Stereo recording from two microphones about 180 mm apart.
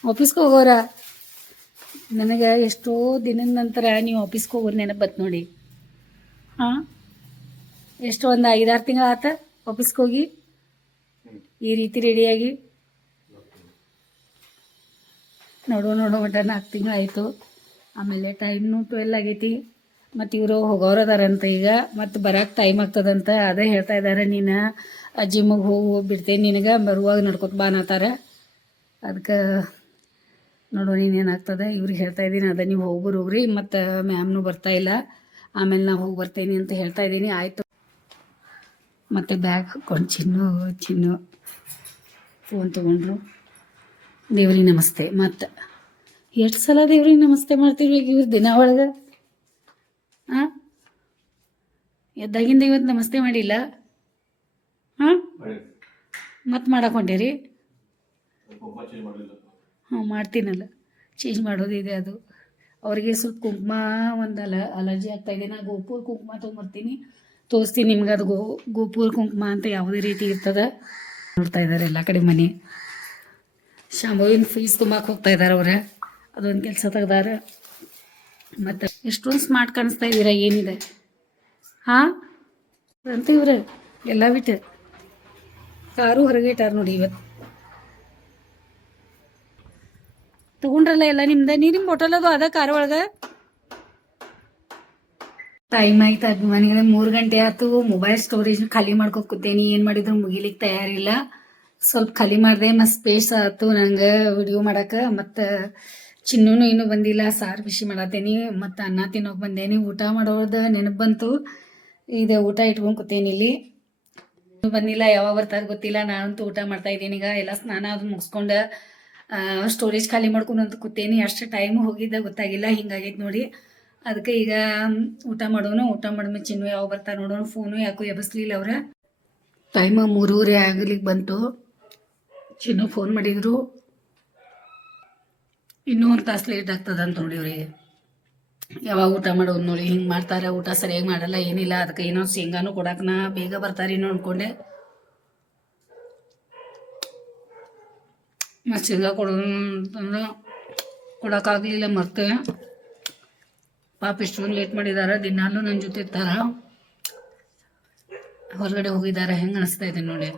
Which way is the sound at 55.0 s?
Centre (ahead or behind).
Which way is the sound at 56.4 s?
Centre (ahead or behind).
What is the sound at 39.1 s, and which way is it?
Speech, 25° left (ahead or behind).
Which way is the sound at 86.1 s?
45° left (ahead or behind).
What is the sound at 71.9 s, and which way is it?
Speech, 30° left (ahead or behind).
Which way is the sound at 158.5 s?
5° right (ahead or behind).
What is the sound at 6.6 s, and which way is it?
Speech, 5° left (ahead or behind).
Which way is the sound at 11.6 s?
10° left (ahead or behind).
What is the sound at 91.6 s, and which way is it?
A woman's voice, centre (ahead or behind).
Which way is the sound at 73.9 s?
90° left.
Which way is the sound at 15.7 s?
15° left (ahead or behind).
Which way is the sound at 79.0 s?
Centre (ahead or behind).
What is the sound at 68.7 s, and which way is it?
Speech, 5° left (ahead or behind).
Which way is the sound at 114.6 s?
Centre (ahead or behind).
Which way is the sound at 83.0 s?
15° left (ahead or behind).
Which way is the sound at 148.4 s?
5° right (ahead or behind).